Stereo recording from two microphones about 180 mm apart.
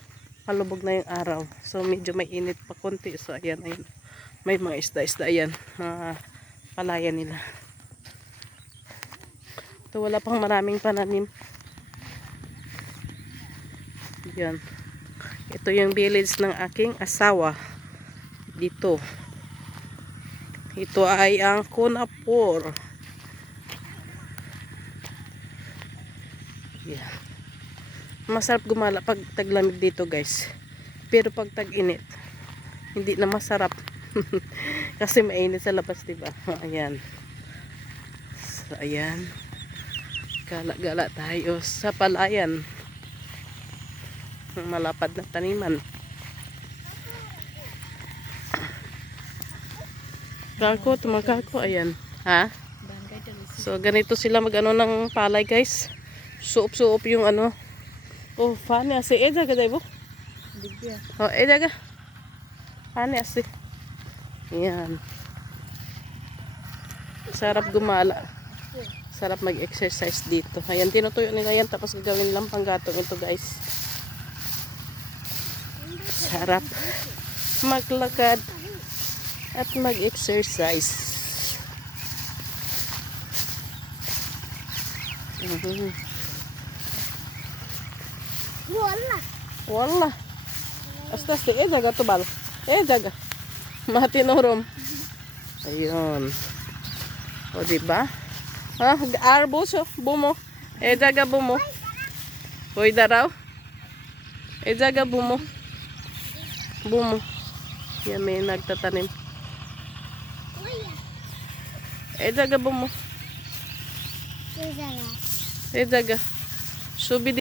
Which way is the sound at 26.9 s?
20° left (ahead or behind).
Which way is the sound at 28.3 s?
15° left (ahead or behind).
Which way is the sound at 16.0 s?
10° left (ahead or behind).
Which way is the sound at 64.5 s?
15° left (ahead or behind).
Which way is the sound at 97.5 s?
5° left (ahead or behind).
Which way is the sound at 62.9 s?
10° left (ahead or behind).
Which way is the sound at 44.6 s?
5° left (ahead or behind).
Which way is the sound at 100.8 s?
5° left (ahead or behind).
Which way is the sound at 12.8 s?
5° right (ahead or behind).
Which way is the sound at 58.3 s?
40° left (ahead or behind).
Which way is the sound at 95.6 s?
15° left (ahead or behind).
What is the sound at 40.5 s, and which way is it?
Speech, 5° left (ahead or behind).